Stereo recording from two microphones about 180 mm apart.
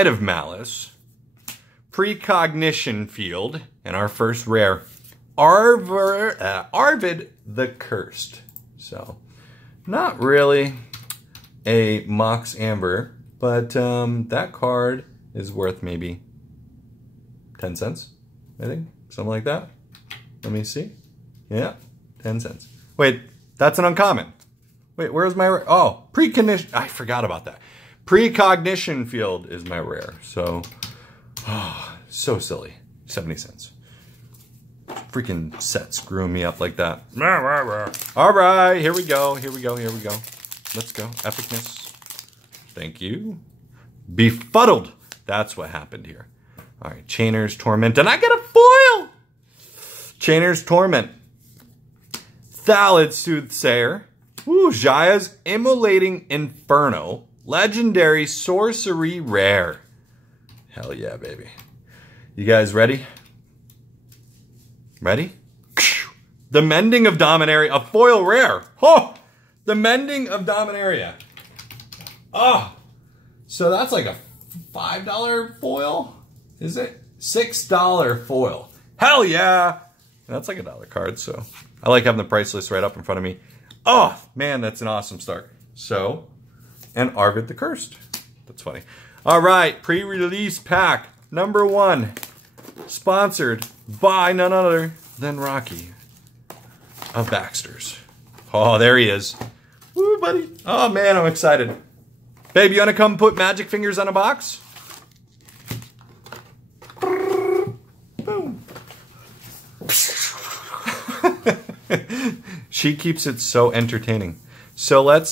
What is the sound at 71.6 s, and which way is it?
Typing, 40° left (ahead or behind).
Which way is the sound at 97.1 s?
5° right (ahead or behind).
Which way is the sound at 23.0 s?
5° right (ahead or behind).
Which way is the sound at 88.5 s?
5° right (ahead or behind).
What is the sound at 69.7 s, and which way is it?
Speech, 5° right (ahead or behind).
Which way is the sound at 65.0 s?
10° right (ahead or behind).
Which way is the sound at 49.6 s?
10° right (ahead or behind).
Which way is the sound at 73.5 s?
25° left (ahead or behind).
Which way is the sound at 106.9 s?
5° left (ahead or behind).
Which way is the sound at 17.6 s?
15° left (ahead or behind).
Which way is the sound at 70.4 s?
25° left (ahead or behind).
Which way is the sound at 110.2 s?
5° right (ahead or behind).